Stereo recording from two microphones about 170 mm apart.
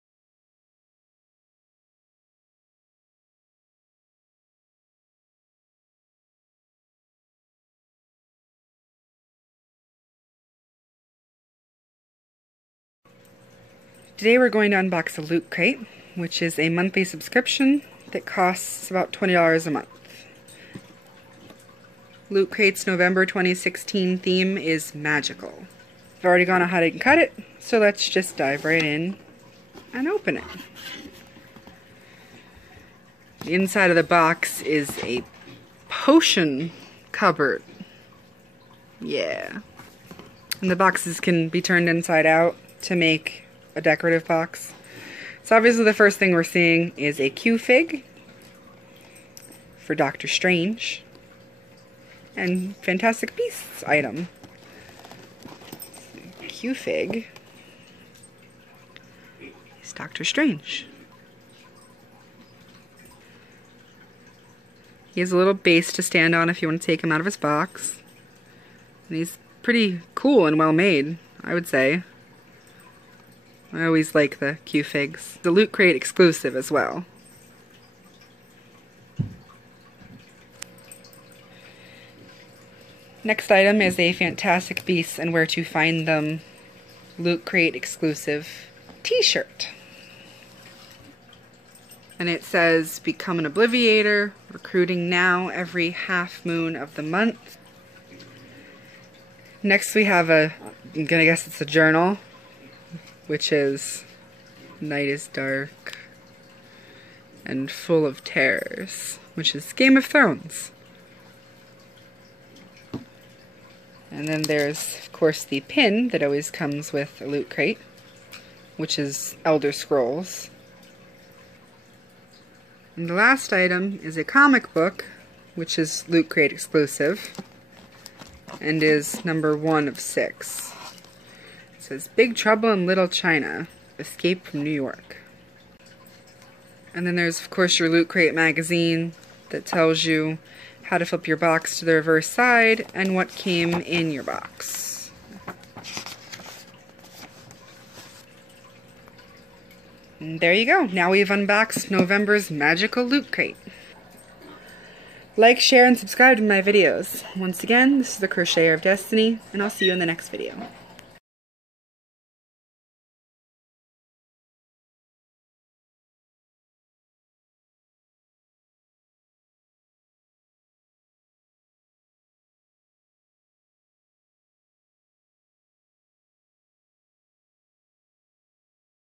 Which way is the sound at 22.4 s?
10° right (ahead or behind).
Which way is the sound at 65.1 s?
10° right (ahead or behind).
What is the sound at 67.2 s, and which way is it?
Speech, 5° right (ahead or behind).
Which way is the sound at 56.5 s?
Centre (ahead or behind).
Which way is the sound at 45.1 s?
5° right (ahead or behind).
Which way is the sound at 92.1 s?
15° right (ahead or behind).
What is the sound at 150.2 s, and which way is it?
Speech, 10° right (ahead or behind).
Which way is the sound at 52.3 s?
5° right (ahead or behind).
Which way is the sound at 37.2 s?
10° right (ahead or behind).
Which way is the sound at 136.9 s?
5° right (ahead or behind).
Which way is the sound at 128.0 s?
10° right (ahead or behind).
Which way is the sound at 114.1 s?
5° right (ahead or behind).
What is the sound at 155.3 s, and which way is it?
Speech, 45° right (ahead or behind).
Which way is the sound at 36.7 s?
20° right (ahead or behind).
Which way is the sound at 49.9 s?
5° right (ahead or behind).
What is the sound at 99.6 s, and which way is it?
Speech, 15° right (ahead or behind).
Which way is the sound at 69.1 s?
5° right (ahead or behind).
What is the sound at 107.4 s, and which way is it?
Speech, 10° right (ahead or behind).